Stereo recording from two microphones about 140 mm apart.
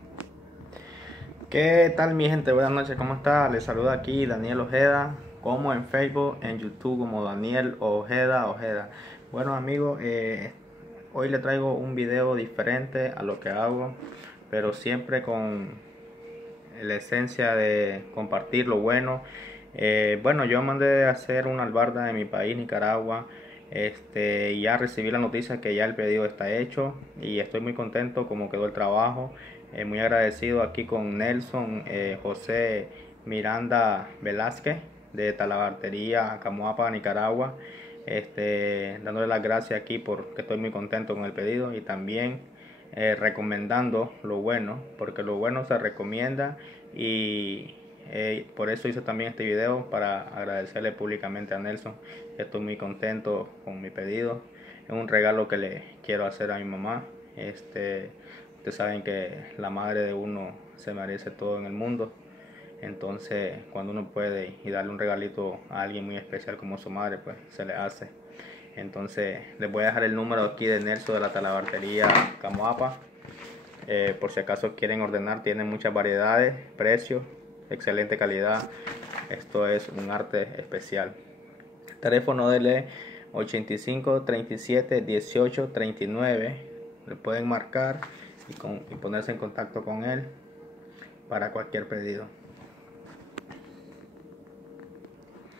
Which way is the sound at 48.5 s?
15° right (ahead or behind).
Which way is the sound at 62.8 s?
25° right (ahead or behind).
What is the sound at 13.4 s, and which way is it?
Speech, 25° right (ahead or behind).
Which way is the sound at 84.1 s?
30° right (ahead or behind).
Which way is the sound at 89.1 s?
25° right (ahead or behind).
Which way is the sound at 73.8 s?
25° right (ahead or behind).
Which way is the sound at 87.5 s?
25° right (ahead or behind).